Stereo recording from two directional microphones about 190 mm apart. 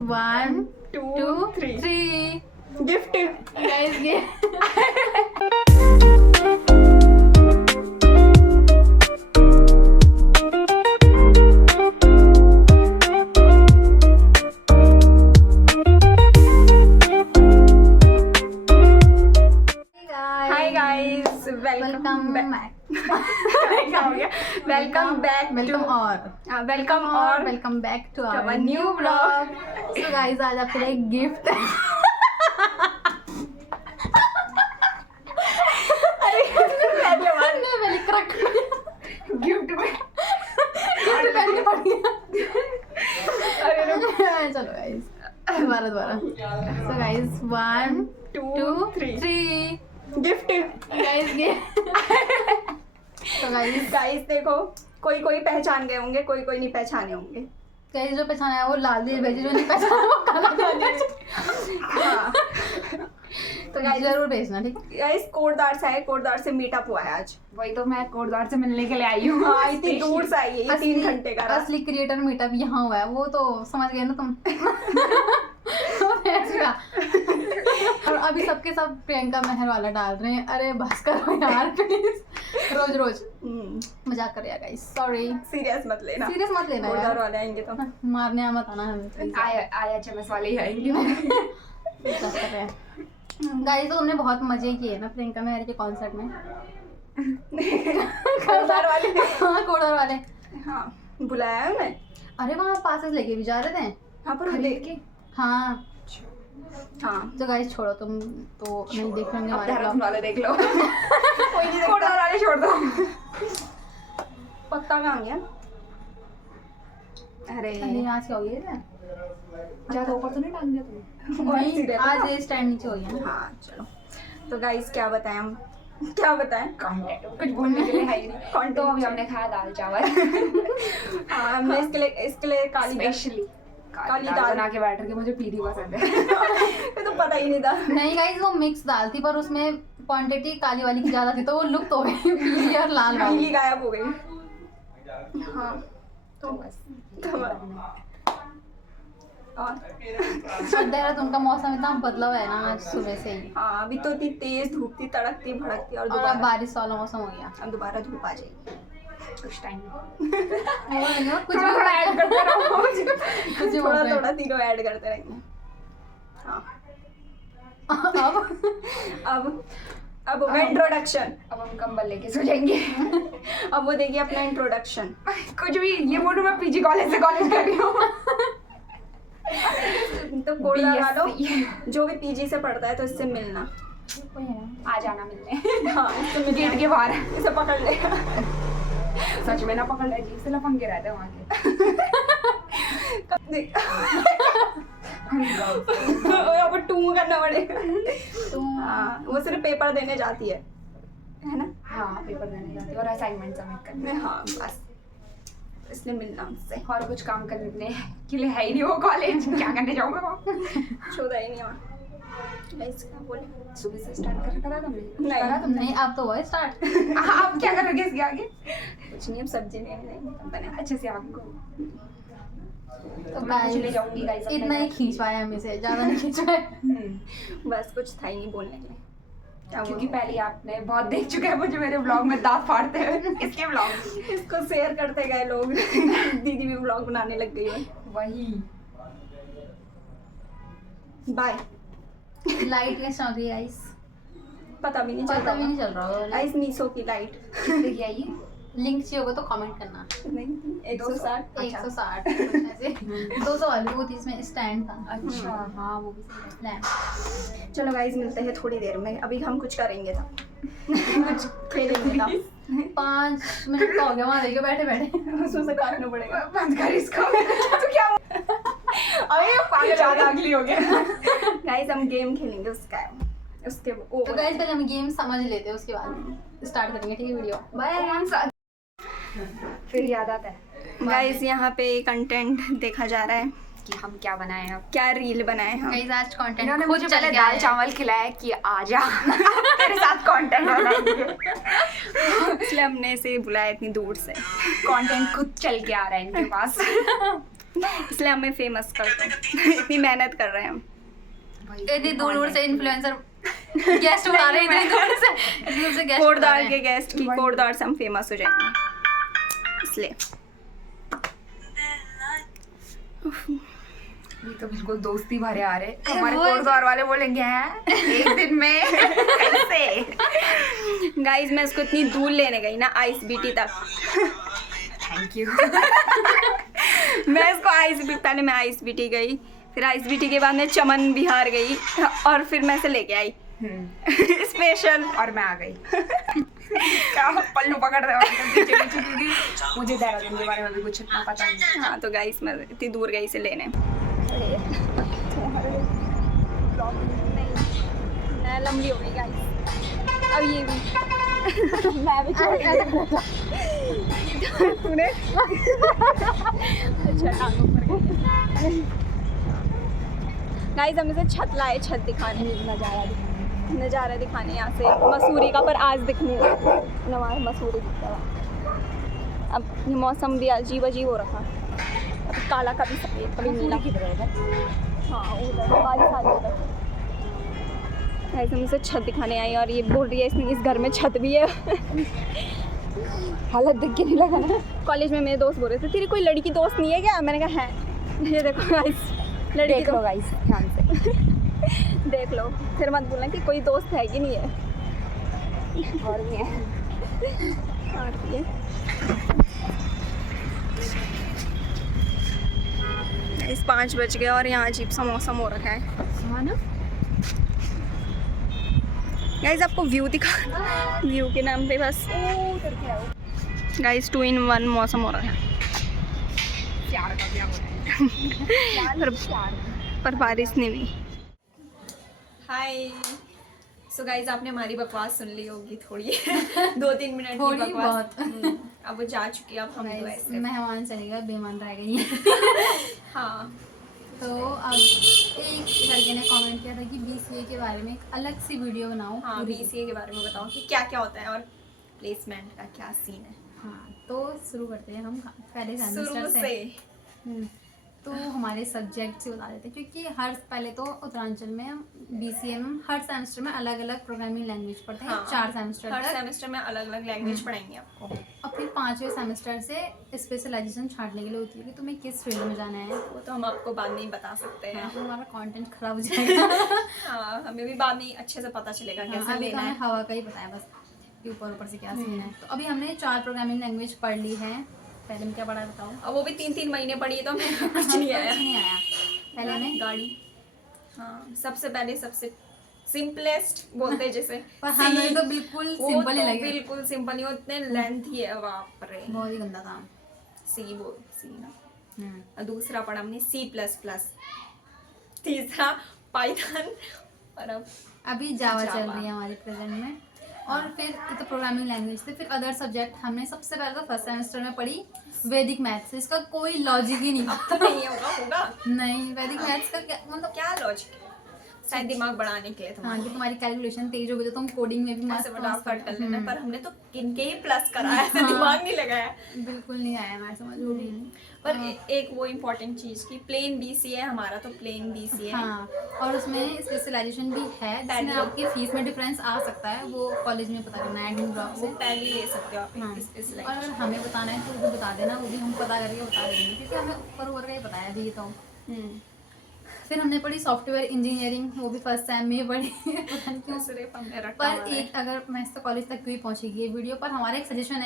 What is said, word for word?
One, two, two three. three. Gift. Guys, gift. Welcome back welcome back welcome और welcome और welcome back to our new vlog. So guys, आज आपके लिए एक gift अरे पहले क्रक गिफ्ट में गिफ्ट करनी पड़ी। अरे चलो गाइस, दोबारा दोबारा। So guys, one two three gift. Guys gift. तो गाइस गाइस देखो, कोई कोई पहचान गए होंगे, कोई कोई नहीं पहचाने होंगे। गाइस जो पहचाना है वो लाल दिल भेजे, जो नहीं पहचाना वो काला दिल। हाँ तो गाइस जरूर भेजना, ठीक। गाइस कोटद्वार से है, कोटद्वार से मीटअप हुआ है आज। वही तो मैं कोटद्वार से मिलने के लिए आई हूँ। हाँ, इतनी दूर से आई है, तीन घंटे का असली क्रिएटर मीटअप यहाँ हुआ है। वो तो समझ गए ना तुम। और अभी सबके सब प्रियंका मेहर वाला डाल रहे हैं। अरे बस करो यार प्लीज, रोज रोज मजाक कर रहा गाइस, सॉरी। सीरियस मत लेना, सीरियस मत लेना यार। वाले आएंगे तो मारने मत आना, आया आया चमस वाले ही आएंगे। मजाक कर रहे हैं गाइस। तो तुमने बहुत मजे किए ना प्रियंका मेहर के कॉन्सर्ट में। कोटद्वार वाले। हाँ कोटद्वार वाले, हाँ बुलाया है उन्हें। अरे वहाँ पासेस लेके भी जा रहे थे। हाँ पर देख के। हाँ हाँ तो गाइस छोड़ो, तुम तो नहीं देख रहे हमारे ब्लॉग वाले, देख लो। कोई नहीं, कोटद्वार वाले छोड़ दो। पत्ता में आ गया। अरे अरे आज क्या हो गया? ज्यादा ऊपर तो नहीं टांग दिया तुमने? नहीं, आज इस टाइम नीचे हो गया। हाँ चलो। तो गाइस क्या बताएं हम, क्या बताएं, कुछ बोलने के लिए है ही नहीं। तो अभी हमने खाया दाल चावल। हाँ हमने इसके लिए इसके लिए काली स्पेशली काली दाल बना के बैठ के, मुझे पीली पसंद है। ये तो पता ही नहीं था। नहीं गाइस, वो मिक्स दाल थी पर उसमें क्वांटिटी काली वाली की ज्यादा थी, तो वो लुप्त हो गई। पीली और लाल वाली पीली गायब हो गई। हाँ तो बस और देहरादून का मौसम इतना बदलाव है ना आज सुबह से ही। हाँ अभी तो इतनी तेज धूप थी, तड़कती भड़कती, और दोबारा बारिश वाला मौसम हो गया। अब दोबारा धूप आ जाएगी कुछ टाइम। कुछ थोड़ा ऐड करते रहो, कुछ थोड़ा थोड़ा तीनों ऐड करते रहेंगे। हाँ अब अब अब होगा इंट्रोडक्शन। अब हम कंबल लेके सो जाएंगे। अब वो देखिए अपना इंट्रोडक्शन। कुछ भी ये बोलूं, मैं पीजी कॉलेज से कॉलेज कर रही हूँ। तो कोटद्वार वालों, जो भी पीजी से पढ़ता है तो इससे मिलना, आ जाना मिलने। हाँ इससे गेट के बाहर इसे पकड़ ले। सच में ना पकड़ ले, जी से लपंगे रहते हैं वहाँ के। यहाँ पर टू करना पड़ेगा। हाँ वो सिर्फ पेपर देने जाती है, है ना? हाँ पेपर देने जाती है और असाइनमेंट सबमिट करने। हाँ बस इसलिए मिलना उससे, और कुछ काम करने के लिए है ही नहीं वो कॉलेज। क्या करने जाऊँगा वहाँ? छोड़ा ही नहीं वहाँ। सुबह से स्टार्ट कर करा तुमने? नहीं करा तुमने? नहीं अब तो हुआ स्टार्ट। आप क्या करोगे इसके आगे? कुछ नहीं, अब सब्जी नहीं बने अच्छे से आपको। तो मैं ले जाऊंगी गाइस। इतना ही खींचवाया हमें से, ज्यादा नहीं खींचवाया। बस कुछ था ही नहीं बोलने के लिए, क्योंकि पहले आपने बहुत देख चुके हैं मुझे मेरे ब्लॉग में दांत फाड़ते हुए। इसके ब्लॉग इसको शेयर करते गए लोग। दीदी भी ब्लॉग बनाने लग गई है। वही बाय। लाइट कैसे चल रही है गाइस? पता भी नहीं चल पता भी नहीं चल रहा गाइस। मीशो की लाइट देखिए, ये लिंक चाहिए होगा तो कमेंट करना। नहीं एक सौ साठ एक सौ साठ दो सौ वाली वो थी, इसमें स्टैंड था। अच्छा हाँ वो भी लैम्प। चलो गाइस मिलते हैं थोड़ी देर में, अभी हम कुछ करेंगे था। कुछ खेलेंगे था। पाँच मिनट का हो गया वहाँ देखो बैठे बैठे। उसमें से काटना पड़ेगा। बंद कर इसको। तो क्या अरे पागल ज्यादा अगली हो गया। गाइस हम गेम खेलेंगे, उसका है उसके वो। तो गाइस पहले हम गेम समझ लेते हैं, उसके बाद स्टार्ट करेंगे, ठीक है वीडियो। बाय। फिर याद आता है गाइस यहाँ पे कंटेंट देखा जा रहा है कि हम क्या बनाए हैं, क्या रील बनाए हैं। गाइस आज कंटेंट इन्होंने मुझे पहले दाल चावल खिलाया कि आजा तेरे साथ कंटेंट बनाएंगे, इसलिए हमने इसे बुलाया इतनी दूर से। कंटेंट खुद चल के आ रहा है इनके पास, इसलिए हमें फेमस कर दो। इतनी मेहनत कर रहे हैं हम, इतनी दूर दूर से इन्फ्लुएंसर गेस्ट बुला रहे हैं, इतनी दूर से इतनी दूर से गेस्ट कोटदार के गेस्ट की कोटदार से हम फेमस हो जाएंगे इसलिए। ये तो बिल्कुल दोस्ती भरे आ रहे, हमारे कोटद्वार वाले बोलेंगे हैं एक दिन में कैसे। गाइस मैं इसको इतनी दूर लेने गई ना आइस बीटी तक, थैंक यू। मैं इसको आइस बीटी, पहले मैं आइस बीटी गई, फिर आइस बीटी के बाद मैं चमन बिहार गई और फिर मैं इसे लेके आई स्पेशल, और मैं आ गई। क्या पल्लू पकड़ रहे हो, मुझे देहरादून के बारे में भी कुछ इतना पता नहीं। हाँ तो गाइस मैं इतनी दूर गई इसे लेने। मैं लंबी हो गई गाइस, अब ये भी मैं भी तूने अच्छा टांगों पर गई। गाइस हम इसे छत लाए, छत दिखाने, नज़ारा दिखाने, नज़ारा दिखाने यहाँ से मसूरी का, पर आज दिखने लगा मसूरी दिखता है। अब ये मौसम भी अजीब अजीब हो रखा, कभी काला कभी सफ़ेद कभी नीला। हाँ उधर बारिश आ रही उधर। गाइस हम इसे छत दिखाने आई और ये बोल रही है इसमें इस घर में छत भी है। हालत देख के नहीं लगा ना। कॉलेज में मेरे दोस्त बोल रहे थे तेरी कोई लड़की दोस्त नहीं है क्या, मैंने कहा है। ये देखो गाइस लड़की तो गाइस ध्यान से देख लो, फिर मत बोलना कि कोई दोस्त है कि नहीं है। और भी है, और भी है। इस पाँच बज गए और यहाँ अजीब सा मौसम हो रखा है। हाँ ना गाइस आपको व्यू दिखा, व्यू के नाम पे बस गाइस टू इन वन मौसम हो रहा है। प्यार का क्या पर, पर बारिश नहीं हुई। हाय सो गाइस आपने हमारी बकवास सुन ली होगी थोड़ी दो तीन मिनट की बकवास। अब वो जा चुकी है, अब हम मेहमान चले गए, बेमान रह गई हैं। हाँ तो अब एक लड़के ने कमेंट किया था कि बीसीए के बारे में एक अलग सी वीडियो बनाओ। हाँ बीसीए के बारे में बताओ कि क्या क्या होता है और प्लेसमेंट का क्या सीन है। हाँ तो शुरू करते हैं हम पहले सेमेस्टर से, से। तो हमारे सब्जेक्ट से बता देते हैं, क्योंकि हर पहले तो उत्तरांचल में बीसीए में हर सेमेस्टर में अलग अलग प्रोग्रामिंग लैंग्वेज पढ़ते हैं। हाँ, चार सेमेस्टर हर सेमेस्टर में अलग अलग लैंग्वेज पढ़ाएंगे आपको, और फिर पाँचवें सेमेस्टर से स्पेशलाइजेशन छांटने के लिए होती है कि तुम्हें किस फील्ड में जाना है। वो तो हम आपको बाद में ही बता सकते हैं। हाँ, तो हमारा कंटेंट खराब हो जाएगा। हाँ हमें भी बाद में अच्छे से पता चलेगा कैसे लेना है। हवा का ही पता है बस कि ऊपर ऊपर से क्या सीन है। तो अभी हमने चार प्रोग्रामिंग लैंग्वेज पढ़ ली है। पहले में क्या पढ़ा बताओ? अब वो भी तीन तीन महीने पढ़ी है तो हमें कुछ नहीं आया। नहीं आया पहले हमें गाड़ी। हाँ सबसे पहले सबसे सिंपलेस्ट बोलते हैं जैसे, पर हमें तो बिल्कुल सिंपल ही लगे। बिल्कुल सिंपल ही, उतने लेंथ ही है, बाप रे बहुत ही गंदा था। सी बोल सी ना। दूसरा पढ़ा हमने सी प्लस प्लस, तीसरा पाइथन, और अब अभी जावा चल रही है हमारी प्रेजेंट में। और फिर ये तो प्रोग्रामिंग लैंग्वेज थे। फिर अदर सब्जेक्ट हमने सबसे पहले तो फर्स्ट सेमेस्टर में पढ़ी वैदिक मैथ्स। इसका कोई लॉजिक ही नहीं तो नहीं होगा होगा नहीं वैदिक मैथ्स का क्या मतलब क्या लॉजिक है? शायद दिमाग बढ़ाने के लिए था। हाँ कि तुम्हारी कैलकुलेशन तेज हो गई तो तुम कोडिंग में भी मस्त फटाफट कर लेना। पर हमने तो किनके ही प्लस कराया, दिमाग नहीं लगाया, बिल्कुल नहीं आया हमारे समझ में। पर एक वो इम्पोर्टेंट चीज़ की प्लेन बीसीए हमारा तो प्लेन बीसीए। हाँ और उसमें स्पेशलाइजेशन भी है जिसमें आपकी फीस में डिफरेंस आ सकता है, वो कॉलेज में पता करना है एडमिन ब्लॉक से पहले ले सकते हो आप। हाँ और अगर हमें बताना है तो वो बता देना, वो भी हम पता करके बता देंगे क्योंकि हमें ऊपर ऊपर का ही पता है अभी तो। फिर हमने पढ़ी सॉफ्टवेयर इंजीनियरिंग, वो भी फर्स्ट टाइम में पढ़ी। पता नहीं क्यों पर एक अगर मैं तो कॉलेज तक क्यों पहुँचेगी ये वीडियो, पर हमारा एक सजेशन है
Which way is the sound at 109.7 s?
Centre (ahead or behind).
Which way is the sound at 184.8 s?
5° right (ahead or behind).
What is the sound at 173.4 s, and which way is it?
A woman's voice, 20° right (ahead or behind).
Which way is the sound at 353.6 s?
Centre (ahead or behind).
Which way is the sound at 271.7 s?
10° right (ahead or behind).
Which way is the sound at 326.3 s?
10° right (ahead or behind).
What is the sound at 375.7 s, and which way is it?
Speech, 55° left (ahead or behind).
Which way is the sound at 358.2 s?
60° left (ahead or behind).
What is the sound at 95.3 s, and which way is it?
Speech, 20° left (ahead or behind).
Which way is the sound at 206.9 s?
Centre (ahead or behind).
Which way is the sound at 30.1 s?
10° left (ahead or behind).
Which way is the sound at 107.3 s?
20° left (ahead or behind).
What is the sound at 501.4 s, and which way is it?
A woman's voice, 10° left (ahead or behind).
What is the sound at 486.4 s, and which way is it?
A woman's voice, 10° right (ahead or behind).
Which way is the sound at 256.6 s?
15° left (ahead or behind).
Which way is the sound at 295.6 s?
5° left (ahead or behind).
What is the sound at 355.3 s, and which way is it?
Speech, 15° left (ahead or behind).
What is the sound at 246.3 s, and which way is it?
A woman's voice, 15° right (ahead or behind).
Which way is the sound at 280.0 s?
5° left (ahead or behind).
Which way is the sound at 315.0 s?
10° left (ahead or behind).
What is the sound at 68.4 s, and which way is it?
A woman's voice, 5° right (ahead or behind).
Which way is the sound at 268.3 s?
40° right (ahead or behind).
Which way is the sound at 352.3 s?
15° left (ahead or behind).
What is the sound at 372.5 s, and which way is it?
Speech, 5° right (ahead or behind).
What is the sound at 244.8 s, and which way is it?
A woman's voice, 15° right (ahead or behind).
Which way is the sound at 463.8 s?
5° right (ahead or behind).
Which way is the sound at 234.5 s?
15° right (ahead or behind).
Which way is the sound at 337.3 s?
10° left (ahead or behind).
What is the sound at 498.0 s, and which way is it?
A woman's voice, 10° left (ahead or behind).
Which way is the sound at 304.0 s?
25° left (ahead or behind).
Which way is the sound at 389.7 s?
10° right (ahead or behind).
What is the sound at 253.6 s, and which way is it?
A woman's voice, 15° left (ahead or behind).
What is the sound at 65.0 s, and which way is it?
A woman's voice, 15° right (ahead or behind).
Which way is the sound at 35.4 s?
25° left (ahead or behind).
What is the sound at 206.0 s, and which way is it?
A woman's voice, 20° right (ahead or behind).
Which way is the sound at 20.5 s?
5° right (ahead or behind).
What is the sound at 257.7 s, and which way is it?
A woman's voice, 15° right (ahead or behind).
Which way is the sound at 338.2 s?
5° right (ahead or behind).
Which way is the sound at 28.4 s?
10° right (ahead or behind).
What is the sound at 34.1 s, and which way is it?
Fowl, 30° left (ahead or behind).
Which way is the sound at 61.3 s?
20° right (ahead or behind).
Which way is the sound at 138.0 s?
20° left (ahead or behind).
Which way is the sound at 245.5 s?
20° left (ahead or behind).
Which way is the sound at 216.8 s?
15° right (ahead or behind).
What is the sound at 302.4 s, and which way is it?
A woman's voice, 25° left (ahead or behind).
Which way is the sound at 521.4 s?
5° right (ahead or behind).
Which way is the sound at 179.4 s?
20° right (ahead or behind).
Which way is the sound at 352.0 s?
15° right (ahead or behind).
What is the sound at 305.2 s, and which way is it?
A woman's voice, 25° left (ahead or behind).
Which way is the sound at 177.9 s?
20° left (ahead or behind).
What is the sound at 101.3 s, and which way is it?
A woman's voice, 15° right (ahead or behind).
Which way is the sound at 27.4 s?
15° left (ahead or behind).